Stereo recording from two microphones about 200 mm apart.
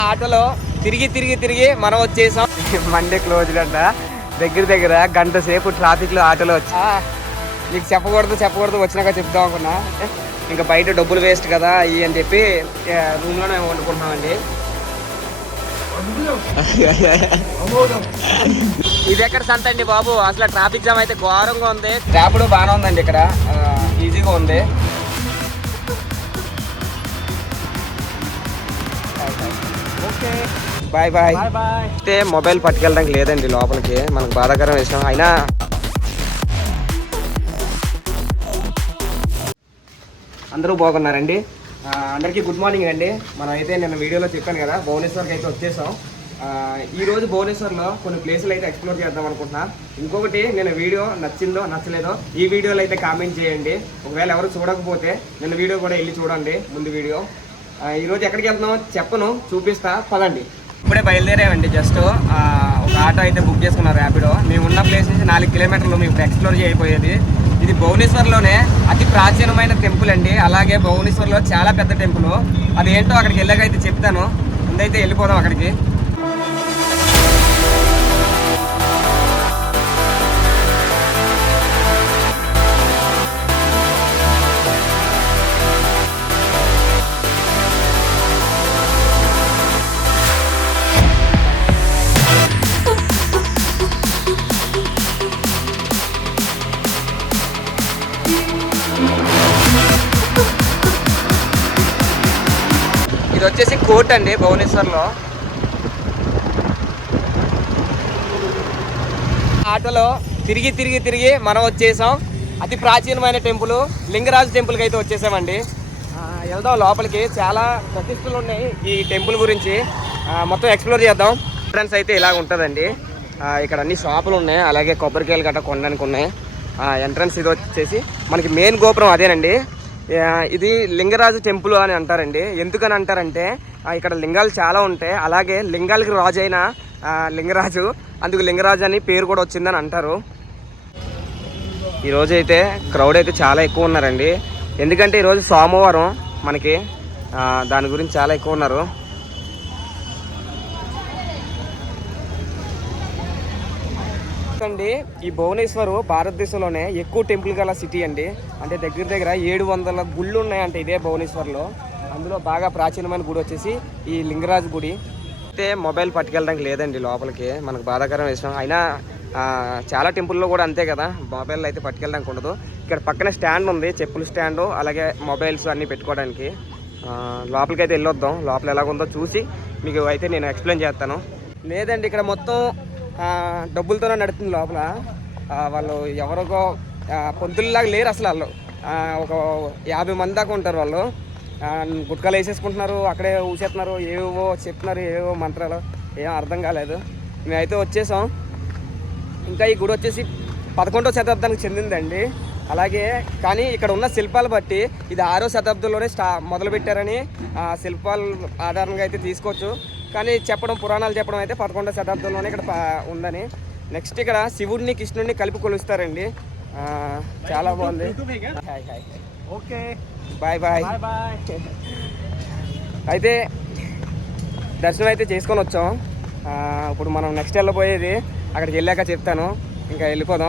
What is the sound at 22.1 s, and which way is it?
Speech, centre (ahead or behind).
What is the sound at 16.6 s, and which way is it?
A man's voice, 35° left (ahead or behind).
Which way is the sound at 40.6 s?
10° right (ahead or behind).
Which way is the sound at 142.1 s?
5° right (ahead or behind).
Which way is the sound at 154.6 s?
5° right (ahead or behind).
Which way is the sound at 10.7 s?
10° right (ahead or behind).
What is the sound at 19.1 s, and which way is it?
Speech, 20° right (ahead or behind).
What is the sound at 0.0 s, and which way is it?
Speech, 5° right (ahead or behind).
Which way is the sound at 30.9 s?
Centre (ahead or behind).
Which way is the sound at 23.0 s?
5° right (ahead or behind).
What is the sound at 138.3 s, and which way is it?
Speech, 15° right (ahead or behind).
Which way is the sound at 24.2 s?
Centre (ahead or behind).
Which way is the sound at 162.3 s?
5° right (ahead or behind).